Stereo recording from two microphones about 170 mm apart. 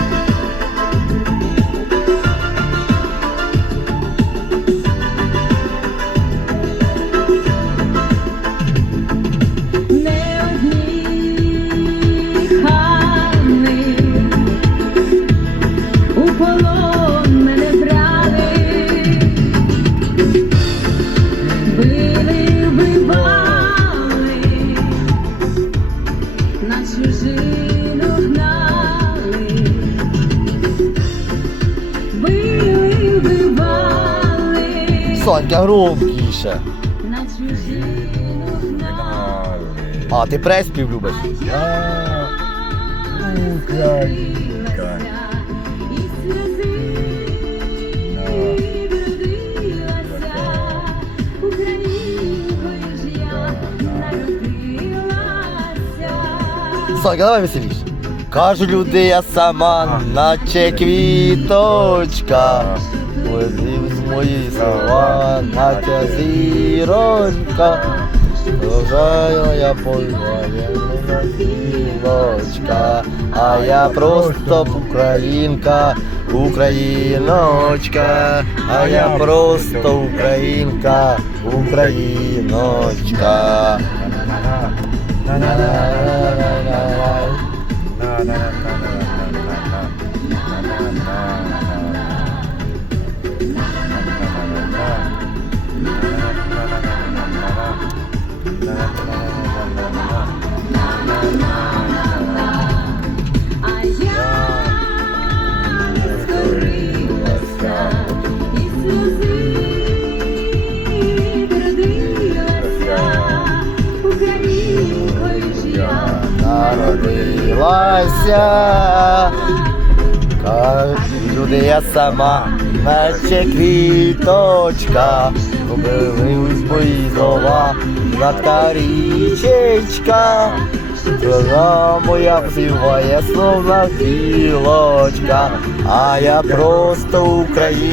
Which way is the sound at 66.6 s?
Centre (ahead or behind).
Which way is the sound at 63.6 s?
5° right (ahead or behind).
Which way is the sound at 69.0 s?
Centre (ahead or behind).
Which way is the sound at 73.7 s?
Centre (ahead or behind).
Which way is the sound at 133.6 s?
15° left (ahead or behind).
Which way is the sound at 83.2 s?
Centre (ahead or behind).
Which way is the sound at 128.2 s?
15° left (ahead or behind).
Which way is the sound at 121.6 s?
5° left (ahead or behind).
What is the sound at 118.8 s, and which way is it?
Speech, 5° right (ahead or behind).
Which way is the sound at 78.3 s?
5° left (ahead or behind).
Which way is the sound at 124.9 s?
5° left (ahead or behind).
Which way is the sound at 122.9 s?
15° left (ahead or behind).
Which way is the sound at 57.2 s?
5° right (ahead or behind).